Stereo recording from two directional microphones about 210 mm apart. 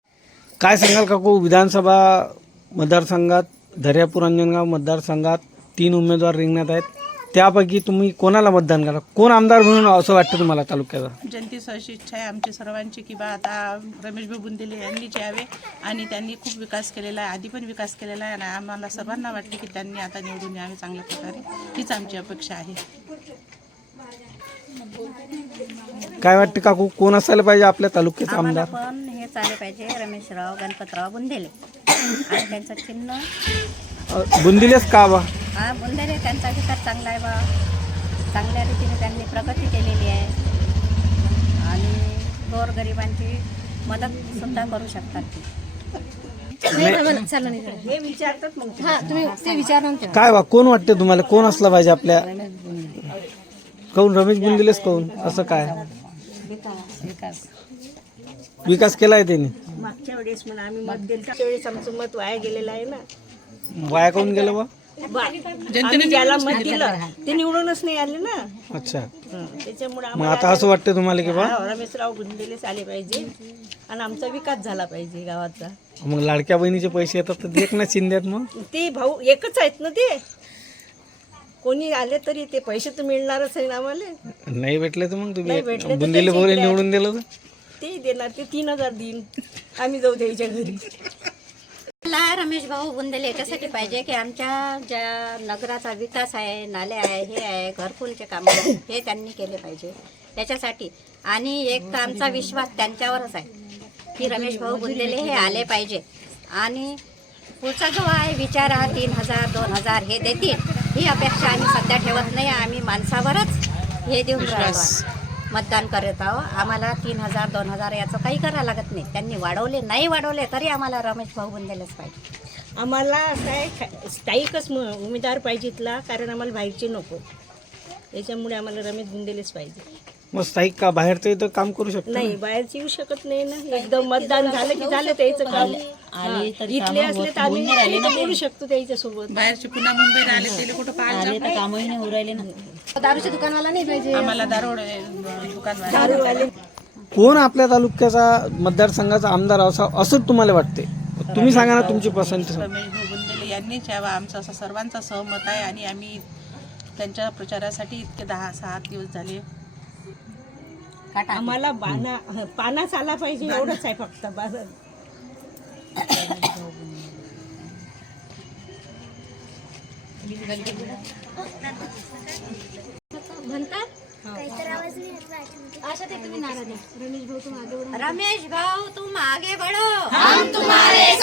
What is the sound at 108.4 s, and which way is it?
A woman's voice, centre (ahead or behind).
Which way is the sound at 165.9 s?
25° left (ahead or behind).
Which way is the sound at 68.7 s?
10° left (ahead or behind).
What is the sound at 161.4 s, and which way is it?
Speech, 20° right (ahead or behind).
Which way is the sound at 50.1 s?
15° left (ahead or behind).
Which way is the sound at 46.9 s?
45° right (ahead or behind).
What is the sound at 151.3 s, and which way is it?
A woman's voice, centre (ahead or behind).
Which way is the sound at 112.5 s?
Centre (ahead or behind).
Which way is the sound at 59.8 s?
60° right (ahead or behind).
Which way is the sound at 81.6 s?
Centre (ahead or behind).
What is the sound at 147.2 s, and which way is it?
Speech, 15° left (ahead or behind).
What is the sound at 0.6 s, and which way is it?
Speech, 5° left (ahead or behind).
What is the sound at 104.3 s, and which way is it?
A woman's voice, 5° right (ahead or behind).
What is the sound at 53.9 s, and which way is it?
A man's voice, 15° left (ahead or behind).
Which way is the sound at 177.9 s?
5° left (ahead or behind).